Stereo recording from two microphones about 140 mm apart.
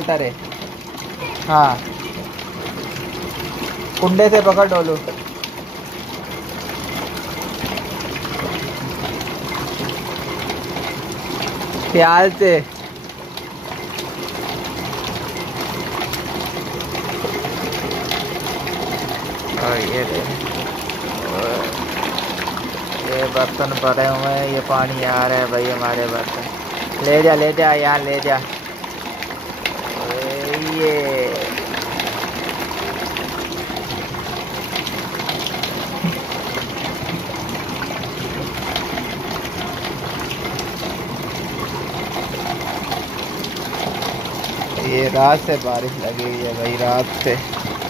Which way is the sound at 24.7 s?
30° right (ahead or behind).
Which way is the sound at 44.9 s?
20° right (ahead or behind).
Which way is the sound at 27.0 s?
25° right (ahead or behind).